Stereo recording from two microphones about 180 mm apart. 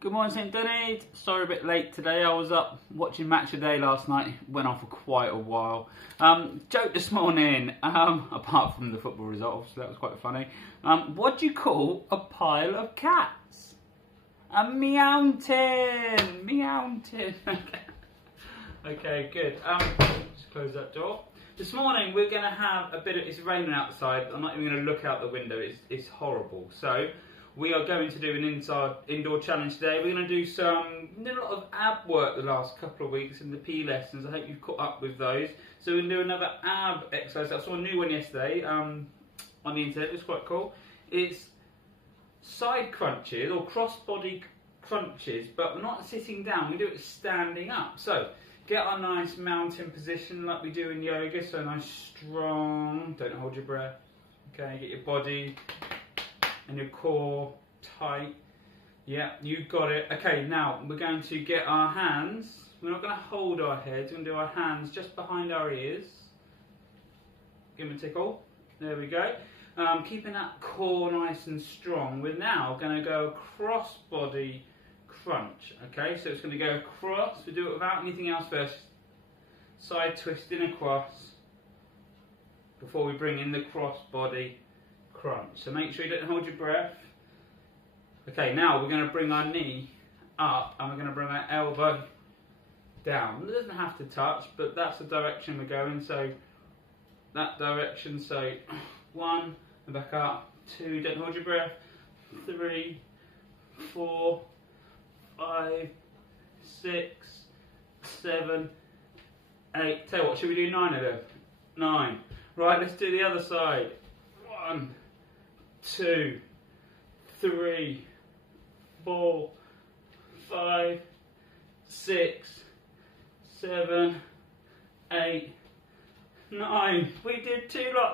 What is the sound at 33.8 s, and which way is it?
Speech, 15° left (ahead or behind).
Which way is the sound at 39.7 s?
10° left (ahead or behind).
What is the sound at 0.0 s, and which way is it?
Speech, 10° left (ahead or behind).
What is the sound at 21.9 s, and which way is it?
Speech, 15° left (ahead or behind).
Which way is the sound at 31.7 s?
15° left (ahead or behind).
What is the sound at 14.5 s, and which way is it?
Speech, 15° left (ahead or behind).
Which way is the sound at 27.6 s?
15° left (ahead or behind).